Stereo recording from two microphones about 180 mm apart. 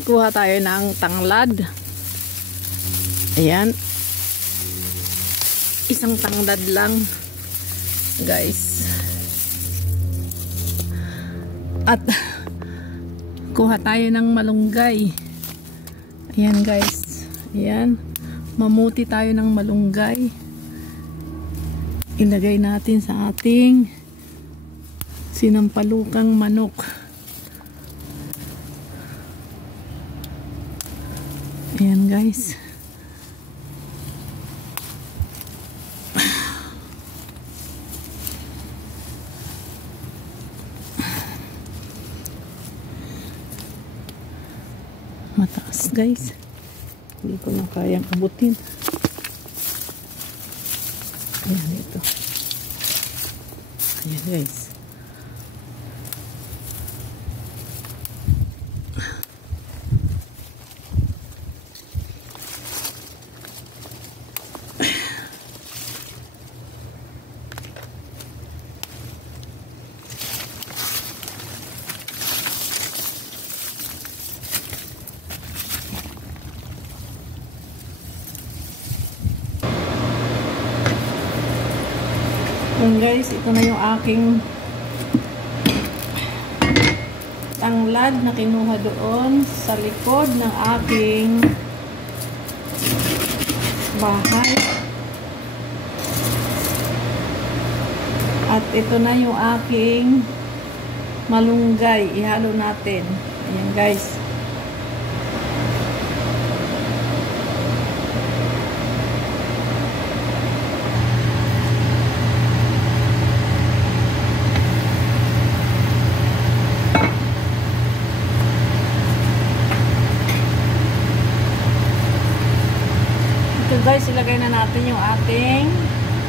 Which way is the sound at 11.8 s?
50° left (ahead or behind).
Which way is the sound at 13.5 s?
70° left (ahead or behind).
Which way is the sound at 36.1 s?
65° left (ahead or behind).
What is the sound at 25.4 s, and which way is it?
Speech, 60° left (ahead or behind).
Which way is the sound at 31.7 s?
60° left (ahead or behind).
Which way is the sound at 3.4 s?
70° left (ahead or behind).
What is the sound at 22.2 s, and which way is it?
Speech, 55° left (ahead or behind).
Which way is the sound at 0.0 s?
75° left (ahead or behind).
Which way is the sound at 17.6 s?
65° left (ahead or behind).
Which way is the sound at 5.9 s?
75° left (ahead or behind).